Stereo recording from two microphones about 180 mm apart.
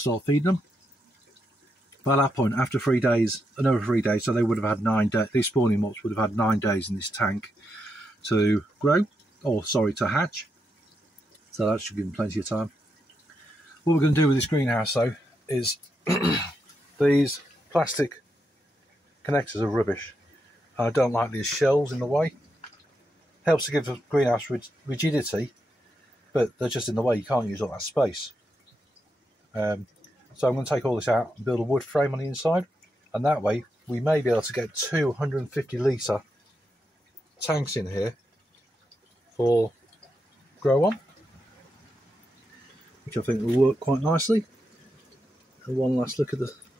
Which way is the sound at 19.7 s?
10° left (ahead or behind).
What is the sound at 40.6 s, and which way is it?
Speech, 5° left (ahead or behind).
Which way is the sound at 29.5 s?
15° right (ahead or behind).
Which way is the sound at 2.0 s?
20° left (ahead or behind).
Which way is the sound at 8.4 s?
15° left (ahead or behind).